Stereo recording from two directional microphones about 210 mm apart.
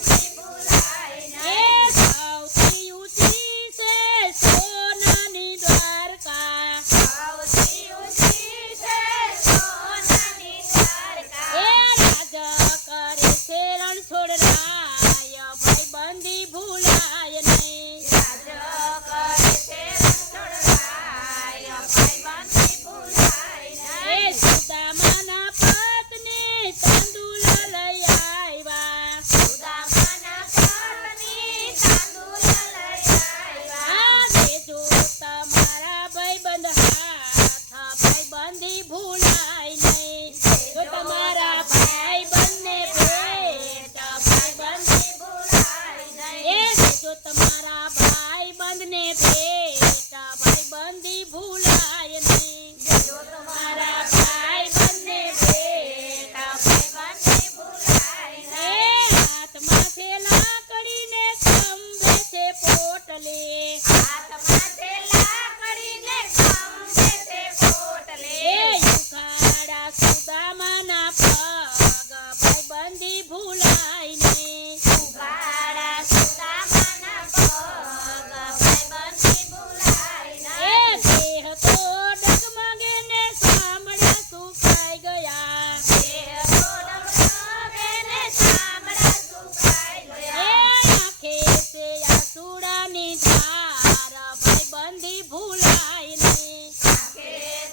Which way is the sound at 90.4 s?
25° right (ahead or behind).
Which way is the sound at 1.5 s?
25° right (ahead or behind).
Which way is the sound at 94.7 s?
20° right (ahead or behind).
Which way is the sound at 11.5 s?
25° right (ahead or behind).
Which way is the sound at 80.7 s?
25° right (ahead or behind).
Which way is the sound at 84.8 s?
20° right (ahead or behind).